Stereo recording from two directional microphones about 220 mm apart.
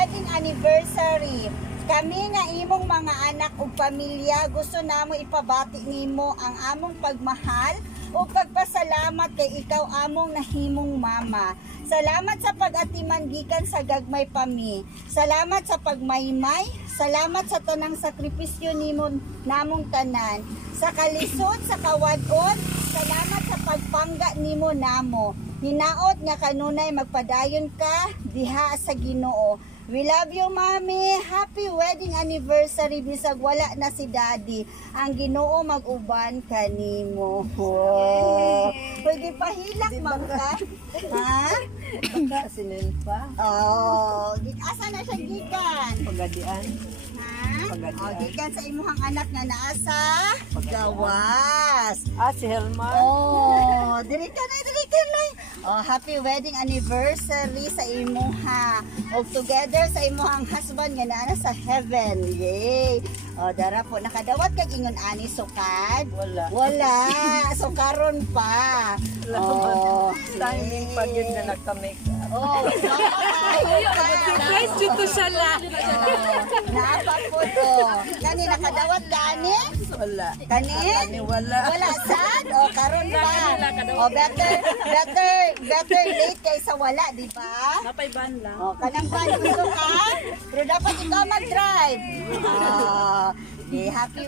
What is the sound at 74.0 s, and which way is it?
Speech, 40° right (ahead or behind).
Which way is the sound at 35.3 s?
30° right (ahead or behind).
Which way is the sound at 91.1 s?
40° right (ahead or behind).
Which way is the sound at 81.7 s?
40° right (ahead or behind).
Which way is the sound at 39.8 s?
20° right (ahead or behind).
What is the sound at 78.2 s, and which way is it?
Speech, 45° right (ahead or behind).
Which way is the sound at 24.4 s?
30° right (ahead or behind).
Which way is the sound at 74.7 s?
25° right (ahead or behind).